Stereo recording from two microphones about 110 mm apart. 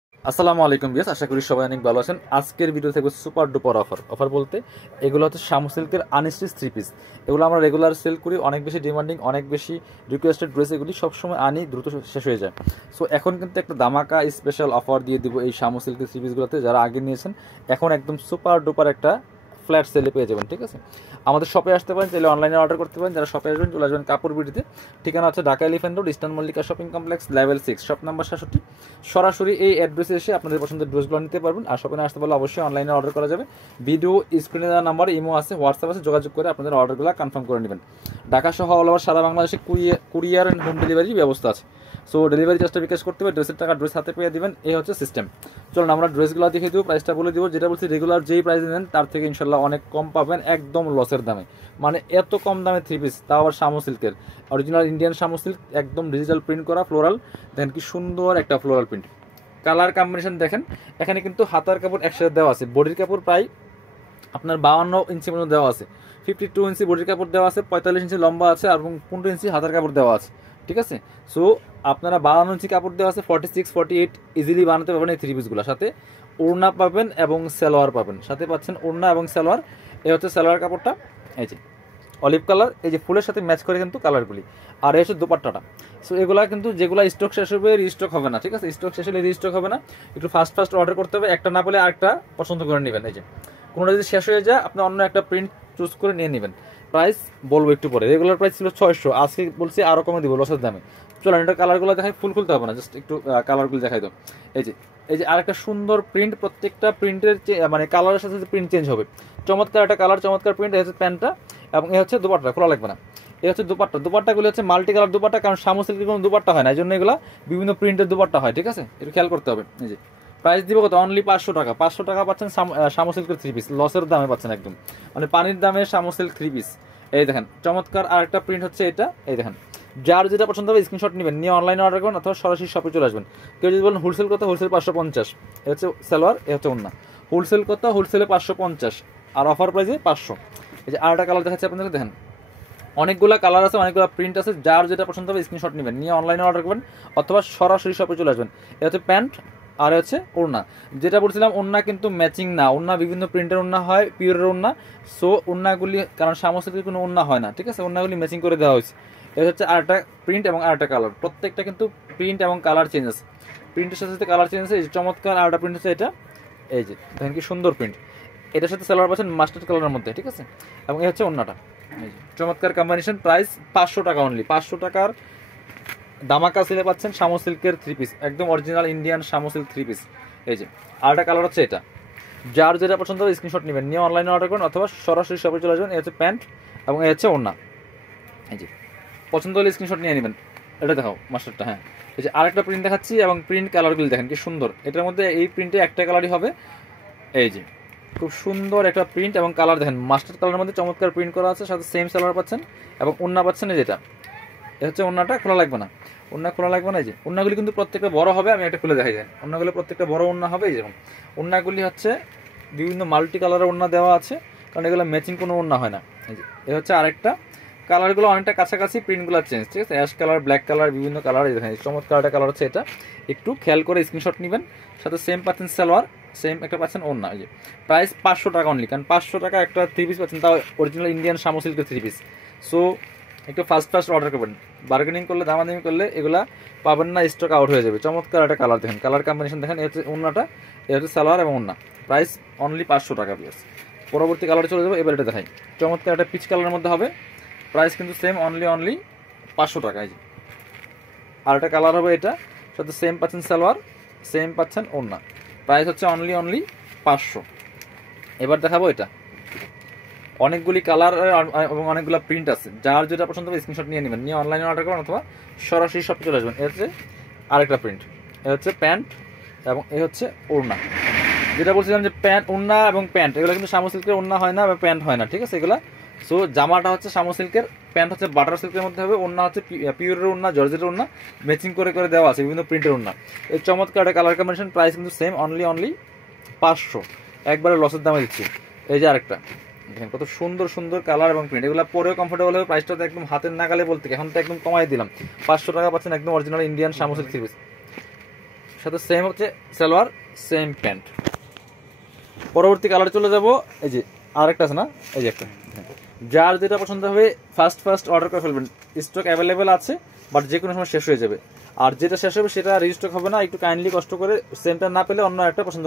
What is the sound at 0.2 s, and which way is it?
Speech, 30° left (ahead or behind).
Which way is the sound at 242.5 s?
30° left (ahead or behind).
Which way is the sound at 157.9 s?
55° left (ahead or behind).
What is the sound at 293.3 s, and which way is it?
A man's voice, 40° left (ahead or behind).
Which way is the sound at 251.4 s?
40° left (ahead or behind).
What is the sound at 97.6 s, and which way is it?
Speech, 65° left (ahead or behind).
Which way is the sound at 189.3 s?
45° left (ahead or behind).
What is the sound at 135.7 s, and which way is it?
Speech, 35° left (ahead or behind).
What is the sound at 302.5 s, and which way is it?
Speech, 20° left (ahead or behind).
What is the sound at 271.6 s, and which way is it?
Speech, 40° left (ahead or behind).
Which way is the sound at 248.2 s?
40° left (ahead or behind).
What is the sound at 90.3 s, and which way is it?
Speech, 45° left (ahead or behind).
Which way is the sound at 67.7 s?
40° left (ahead or behind).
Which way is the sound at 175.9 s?
60° left (ahead or behind).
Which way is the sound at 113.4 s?
40° left (ahead or behind).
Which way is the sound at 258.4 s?
45° left (ahead or behind).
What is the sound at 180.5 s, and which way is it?
Speech, 40° left (ahead or behind).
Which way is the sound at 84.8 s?
45° left (ahead or behind).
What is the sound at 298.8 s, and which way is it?
Speech, 45° left (ahead or behind).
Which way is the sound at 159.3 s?
35° left (ahead or behind).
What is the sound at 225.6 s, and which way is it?
Speech, 40° left (ahead or behind).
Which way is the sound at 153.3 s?
50° left (ahead or behind).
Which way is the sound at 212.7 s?
55° left (ahead or behind).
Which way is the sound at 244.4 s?
50° left (ahead or behind).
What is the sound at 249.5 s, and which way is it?
Speech, 60° left (ahead or behind).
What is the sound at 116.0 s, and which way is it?
A man's voice, 60° left (ahead or behind).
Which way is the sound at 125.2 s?
50° left (ahead or behind).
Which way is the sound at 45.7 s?
45° left (ahead or behind).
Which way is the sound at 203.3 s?
40° left (ahead or behind).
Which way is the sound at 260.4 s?
40° left (ahead or behind).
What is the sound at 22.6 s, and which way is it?
Speech, 45° left (ahead or behind).